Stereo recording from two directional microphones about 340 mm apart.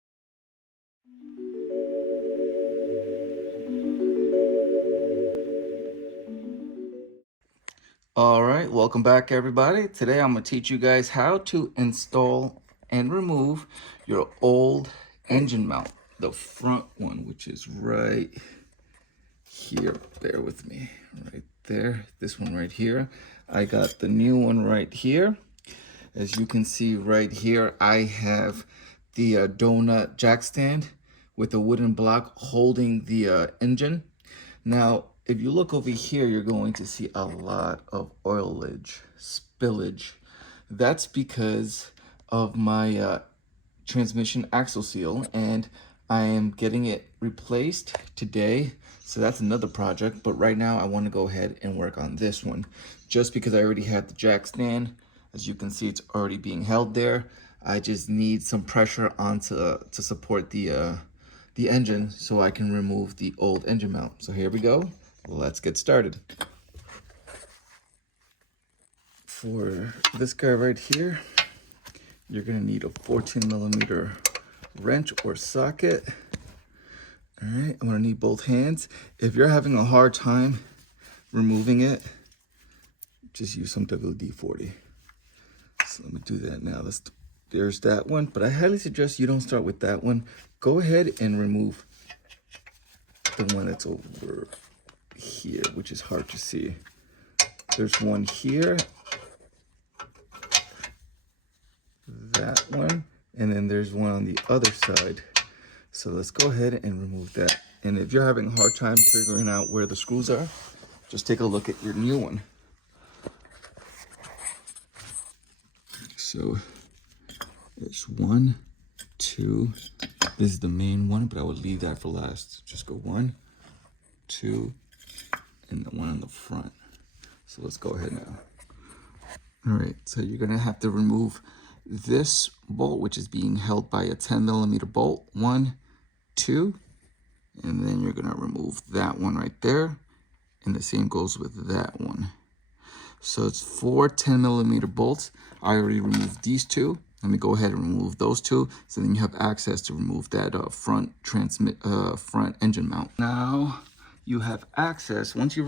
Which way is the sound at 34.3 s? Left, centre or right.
Right.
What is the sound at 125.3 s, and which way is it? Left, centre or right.
Speech, centre.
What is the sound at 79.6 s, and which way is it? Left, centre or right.
Speech, right.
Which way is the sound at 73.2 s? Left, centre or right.
Centre.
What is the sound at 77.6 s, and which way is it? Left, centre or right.
Speech, centre.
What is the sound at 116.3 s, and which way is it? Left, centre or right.
Speech, left.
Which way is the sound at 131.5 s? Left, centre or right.
Centre.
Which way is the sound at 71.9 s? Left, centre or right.
Centre.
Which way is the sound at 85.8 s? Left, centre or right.
Right.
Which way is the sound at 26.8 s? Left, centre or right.
Right.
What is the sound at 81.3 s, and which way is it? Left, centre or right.
Speech, right.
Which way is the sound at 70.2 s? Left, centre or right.
Right.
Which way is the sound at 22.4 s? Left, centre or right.
Right.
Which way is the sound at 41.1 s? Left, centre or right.
Centre.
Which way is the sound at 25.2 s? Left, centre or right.
Right.